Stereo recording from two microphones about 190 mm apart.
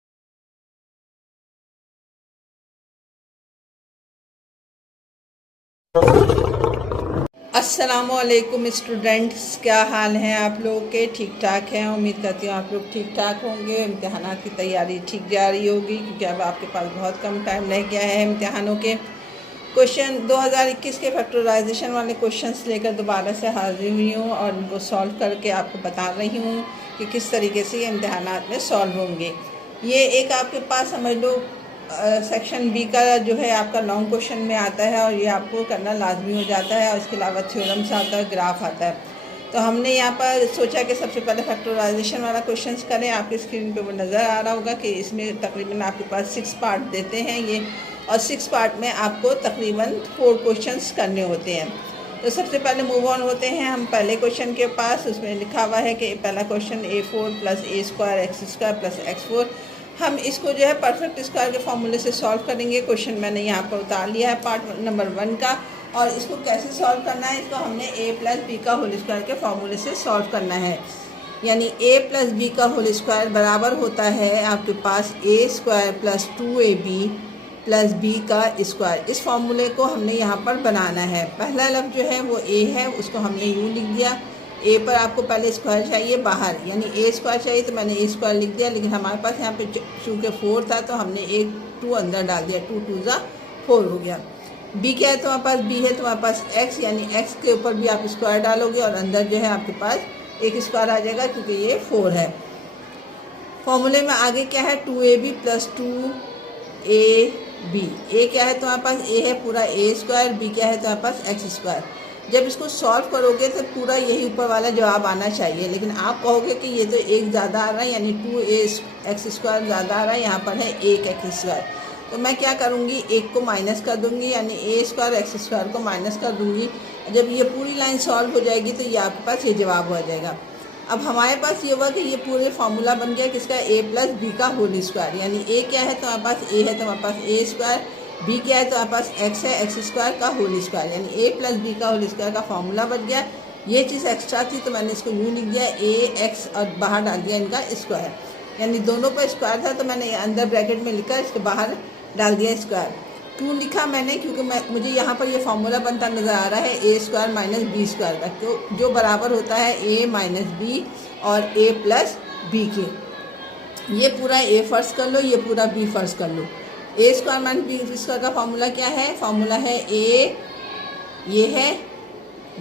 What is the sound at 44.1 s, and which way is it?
A woman's voice, 5° left (ahead or behind).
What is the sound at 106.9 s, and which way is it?
A woman's voice, 20° left (ahead or behind).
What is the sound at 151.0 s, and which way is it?
A woman's voice, 20° left (ahead or behind).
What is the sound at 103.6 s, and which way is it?
A woman's voice, 20° left (ahead or behind).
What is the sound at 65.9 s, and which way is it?
A woman's voice, 25° left (ahead or behind).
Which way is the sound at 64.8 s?
5° left (ahead or behind).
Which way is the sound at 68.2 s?
5° left (ahead or behind).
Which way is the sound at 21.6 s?
Centre (ahead or behind).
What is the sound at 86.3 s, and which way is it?
A woman's voice, 25° left (ahead or behind).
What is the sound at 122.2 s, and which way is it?
A woman's voice, 20° left (ahead or behind).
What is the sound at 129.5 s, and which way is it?
A woman's voice, 20° left (ahead or behind).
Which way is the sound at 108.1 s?
25° left (ahead or behind).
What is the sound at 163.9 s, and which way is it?
A woman's voice, 25° left (ahead or behind).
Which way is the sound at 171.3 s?
25° left (ahead or behind).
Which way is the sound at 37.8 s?
Centre (ahead or behind).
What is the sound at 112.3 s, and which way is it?
A woman's voice, 20° left (ahead or behind).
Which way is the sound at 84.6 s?
25° left (ahead or behind).